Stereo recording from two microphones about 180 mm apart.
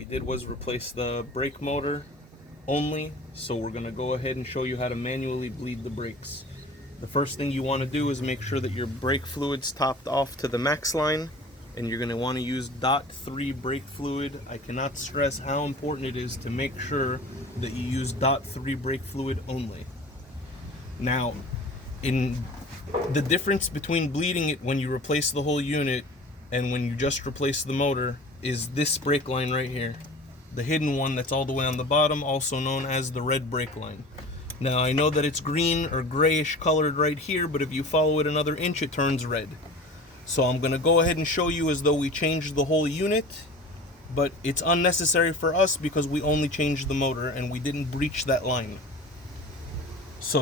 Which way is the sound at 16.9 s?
45° left (ahead or behind).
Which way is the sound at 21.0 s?
40° left (ahead or behind).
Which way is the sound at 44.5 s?
90° left.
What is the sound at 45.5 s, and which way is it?
Speech, 45° left (ahead or behind).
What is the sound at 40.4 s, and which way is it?
Speech, 45° left (ahead or behind).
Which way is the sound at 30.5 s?
45° left (ahead or behind).